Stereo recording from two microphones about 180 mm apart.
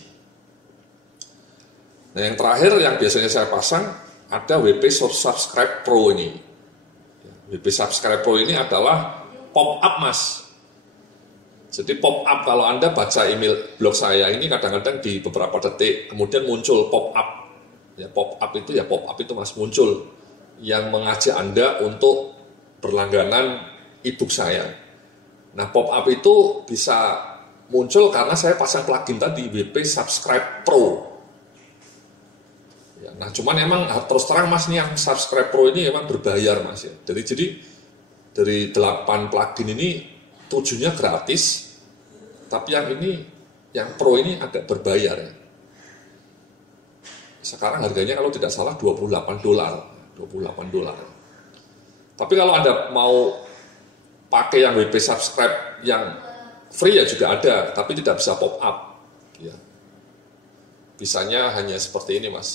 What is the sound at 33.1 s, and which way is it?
Speech, 45° right (ahead or behind).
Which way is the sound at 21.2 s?
45° right (ahead or behind).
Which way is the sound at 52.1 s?
45° right (ahead or behind).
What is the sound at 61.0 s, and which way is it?
Speech, 45° right (ahead or behind).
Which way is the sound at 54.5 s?
45° right (ahead or behind).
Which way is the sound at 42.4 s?
45° right (ahead or behind).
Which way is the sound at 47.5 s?
45° right (ahead or behind).